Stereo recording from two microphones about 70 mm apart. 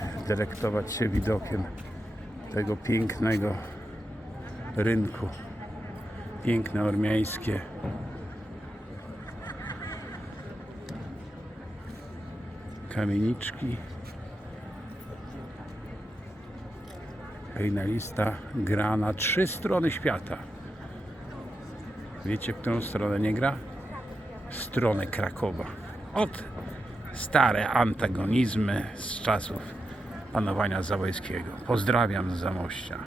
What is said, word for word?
delektować się widokiem tego pięknego rynku. Piękne ormiańskie kamieniczki. Kolejna lista gra na trzy strony świata. Wiecie, w którą stronę nie gra? W stronę Krakowa. Od stare antagonizmy z czasów panowania Zamoyskiego. Pozdrawiam z Zamościa.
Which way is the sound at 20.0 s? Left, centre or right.
Left.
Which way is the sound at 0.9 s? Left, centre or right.
Left.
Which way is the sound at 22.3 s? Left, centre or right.
Left.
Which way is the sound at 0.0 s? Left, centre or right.
Left.